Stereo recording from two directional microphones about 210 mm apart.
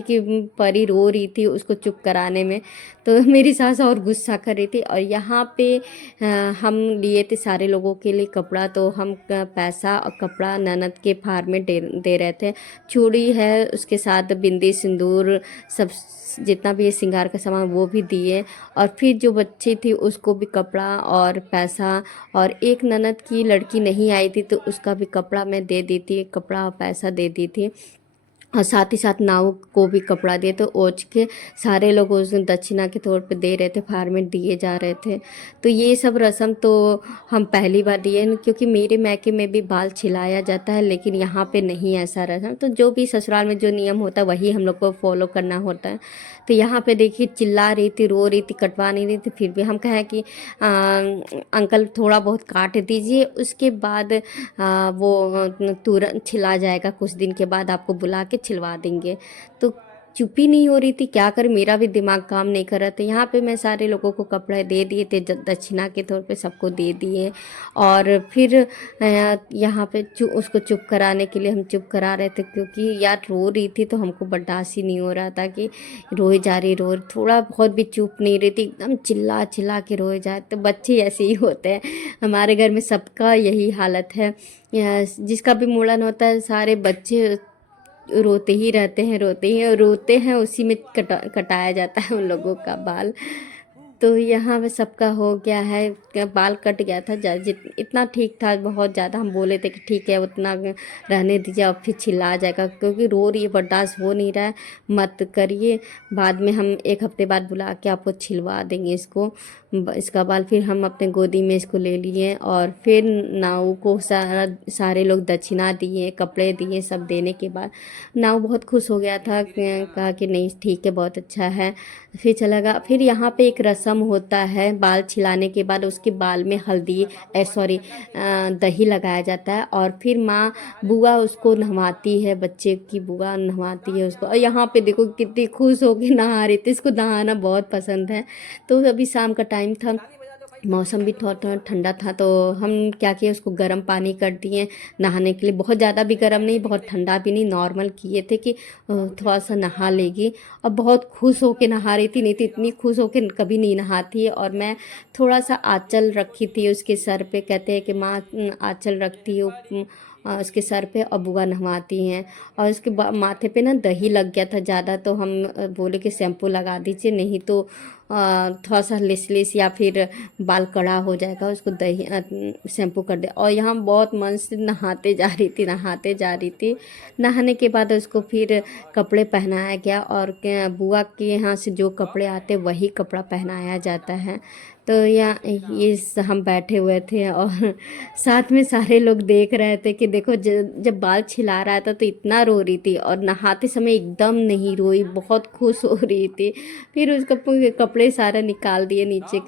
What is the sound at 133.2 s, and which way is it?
Speech, 35° left (ahead or behind).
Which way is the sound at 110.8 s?
40° left (ahead or behind).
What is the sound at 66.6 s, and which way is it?
Speech, 35° left (ahead or behind).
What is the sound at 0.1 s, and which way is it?
A woman's voice, 35° left (ahead or behind).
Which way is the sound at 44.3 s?
40° left (ahead or behind).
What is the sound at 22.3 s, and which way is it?
A woman's voice, 40° left (ahead or behind).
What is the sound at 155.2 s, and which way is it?
A woman's voice, 35° left (ahead or behind).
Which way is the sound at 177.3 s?
40° left (ahead or behind).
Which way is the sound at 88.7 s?
40° left (ahead or behind).